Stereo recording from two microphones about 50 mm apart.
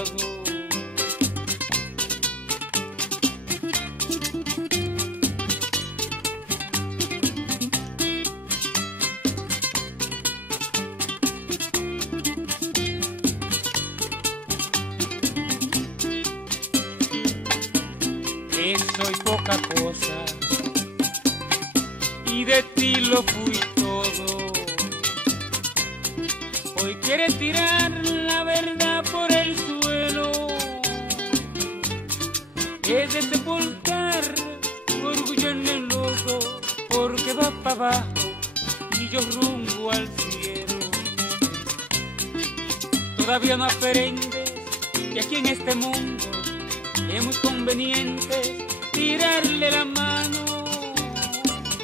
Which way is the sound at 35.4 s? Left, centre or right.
Right.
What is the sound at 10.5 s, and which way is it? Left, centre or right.
Music, left.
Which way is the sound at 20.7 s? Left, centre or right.
Right.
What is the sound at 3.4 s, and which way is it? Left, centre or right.
Music, right.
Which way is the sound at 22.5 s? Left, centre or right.
Left.